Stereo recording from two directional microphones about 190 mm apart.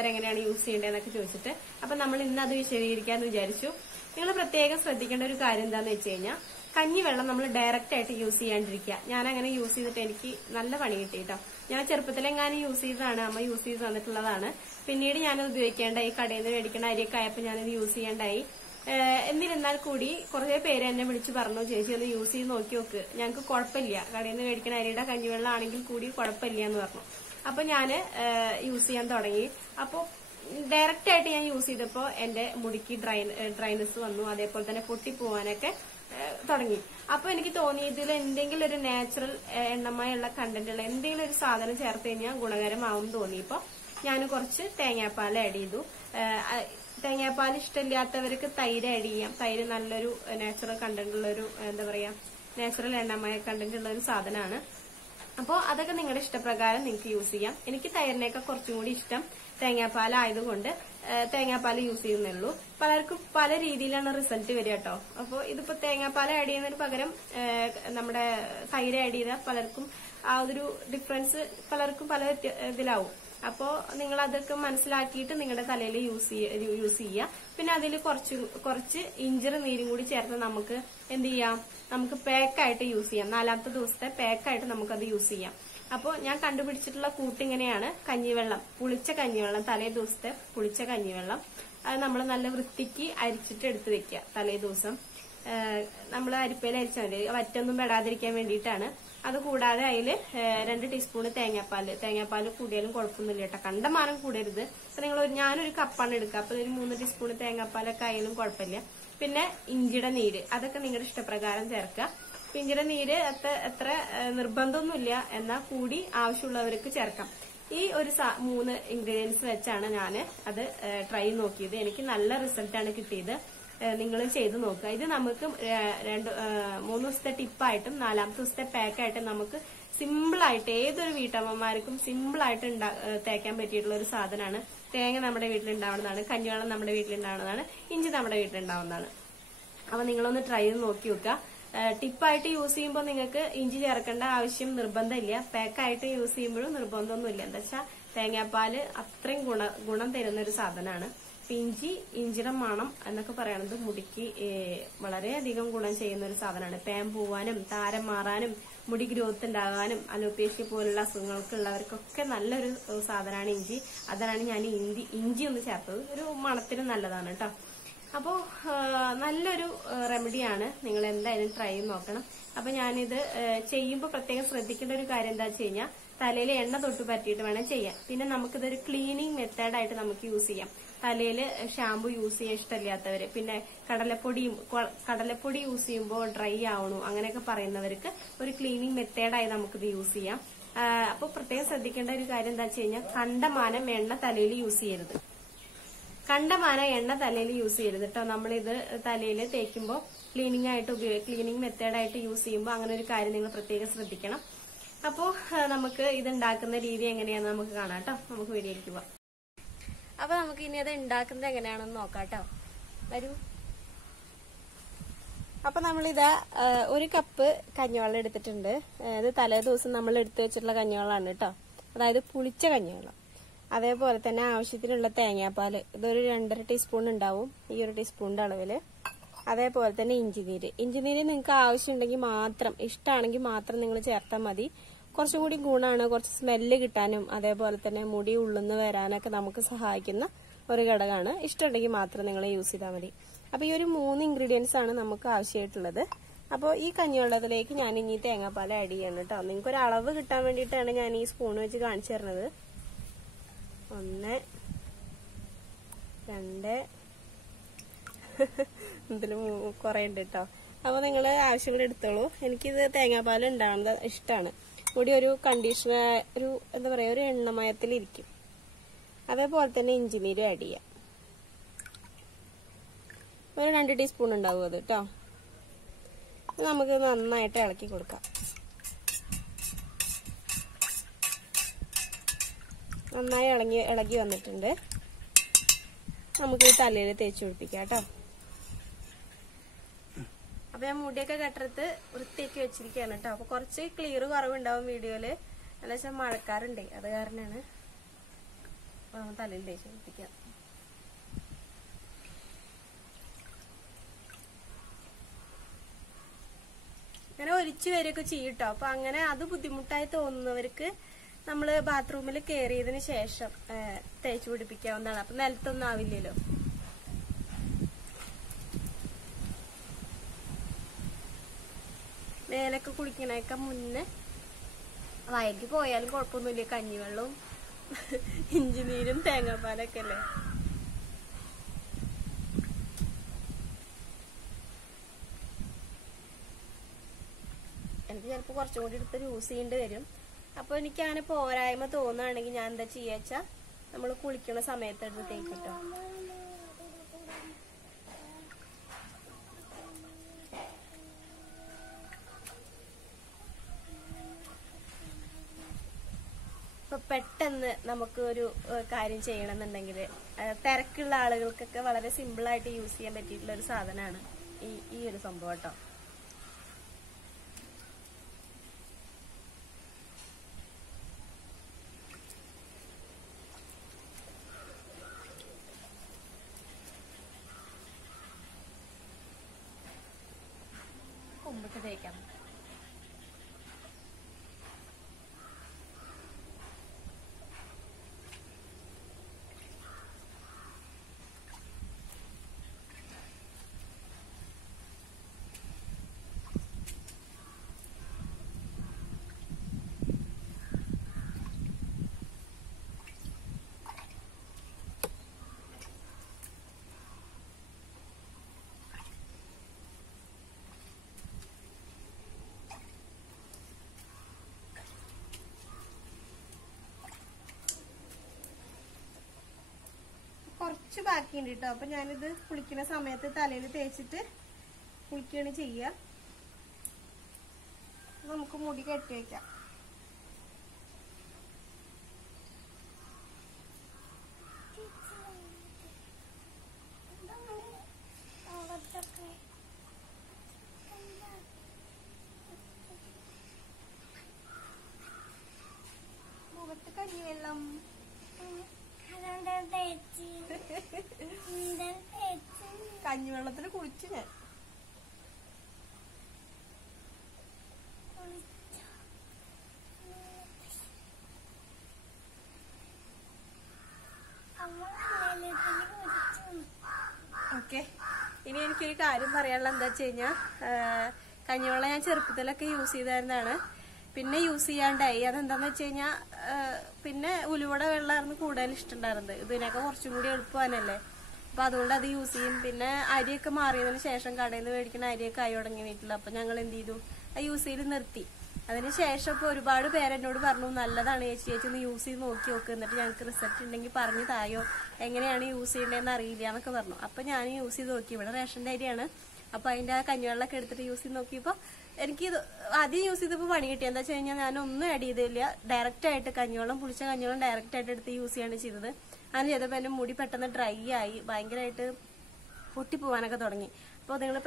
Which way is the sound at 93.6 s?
10° left (ahead or behind).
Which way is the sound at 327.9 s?
Centre (ahead or behind).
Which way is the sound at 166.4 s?
10° left (ahead or behind).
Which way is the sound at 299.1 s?
5° right (ahead or behind).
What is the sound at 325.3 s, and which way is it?
A woman's voice, centre (ahead or behind).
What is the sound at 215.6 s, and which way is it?
A woman's voice, 15° right (ahead or behind).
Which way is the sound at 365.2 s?
Centre (ahead or behind).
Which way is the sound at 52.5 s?
10° left (ahead or behind).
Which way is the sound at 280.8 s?
Centre (ahead or behind).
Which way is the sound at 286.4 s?
30° right (ahead or behind).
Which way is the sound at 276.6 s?
25° right (ahead or behind).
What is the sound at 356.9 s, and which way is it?
Speech, centre (ahead or behind).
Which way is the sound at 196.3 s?
10° left (ahead or behind).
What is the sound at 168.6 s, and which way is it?
A woman's voice, 10° left (ahead or behind).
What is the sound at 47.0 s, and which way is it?
A woman's voice, 5° left (ahead or behind).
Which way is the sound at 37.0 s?
10° left (ahead or behind).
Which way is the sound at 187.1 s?
5° left (ahead or behind).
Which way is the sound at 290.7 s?
Centre (ahead or behind).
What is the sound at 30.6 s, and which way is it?
A woman's voice, 10° left (ahead or behind).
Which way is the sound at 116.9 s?
10° left (ahead or behind).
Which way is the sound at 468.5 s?
Centre (ahead or behind).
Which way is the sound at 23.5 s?
10° left (ahead or behind).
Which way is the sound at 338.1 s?
Centre (ahead or behind).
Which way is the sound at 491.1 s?
5° left (ahead or behind).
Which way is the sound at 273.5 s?
25° right (ahead or behind).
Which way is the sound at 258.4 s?
15° right (ahead or behind).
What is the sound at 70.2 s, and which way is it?
A woman's voice, 10° left (ahead or behind).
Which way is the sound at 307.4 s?
Centre (ahead or behind).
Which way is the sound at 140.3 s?
10° left (ahead or behind).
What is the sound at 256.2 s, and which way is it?
A woman's voice, 15° right (ahead or behind).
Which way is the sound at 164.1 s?
10° left (ahead or behind).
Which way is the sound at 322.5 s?
Centre (ahead or behind).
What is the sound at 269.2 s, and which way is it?
Speech, 25° right (ahead or behind).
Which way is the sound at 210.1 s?
Centre (ahead or behind).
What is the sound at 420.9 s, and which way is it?
A woman's voice, centre (ahead or behind).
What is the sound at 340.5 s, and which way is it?
A woman's voice, centre (ahead or behind).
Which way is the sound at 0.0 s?
10° left (ahead or behind).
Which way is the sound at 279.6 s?
Centre (ahead or behind).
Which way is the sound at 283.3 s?
25° right (ahead or behind).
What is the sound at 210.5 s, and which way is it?
Speech, centre (ahead or behind).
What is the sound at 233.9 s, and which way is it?
A woman's voice, 25° right (ahead or behind).